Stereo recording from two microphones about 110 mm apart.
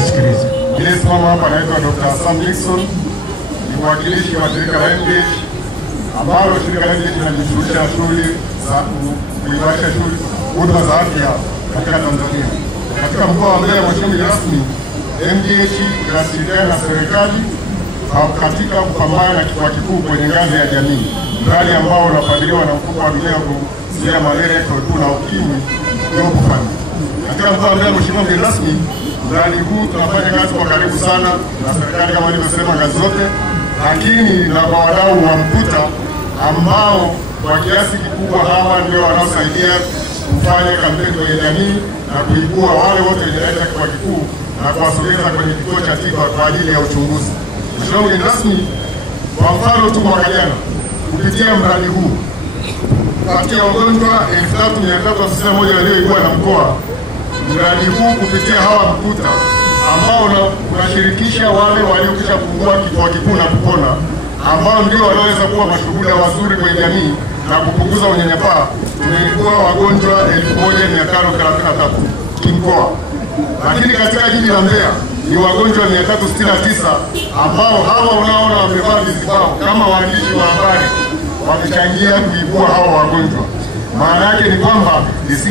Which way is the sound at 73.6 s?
45° left (ahead or behind).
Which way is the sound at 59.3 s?
50° right (ahead or behind).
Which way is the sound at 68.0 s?
45° left (ahead or behind).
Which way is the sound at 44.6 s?
40° left (ahead or behind).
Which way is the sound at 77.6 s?
45° left (ahead or behind).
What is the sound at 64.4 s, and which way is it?
A man's voice, 45° left (ahead or behind).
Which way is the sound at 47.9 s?
40° left (ahead or behind).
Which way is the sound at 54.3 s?
40° left (ahead or behind).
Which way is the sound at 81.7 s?
40° left (ahead or behind).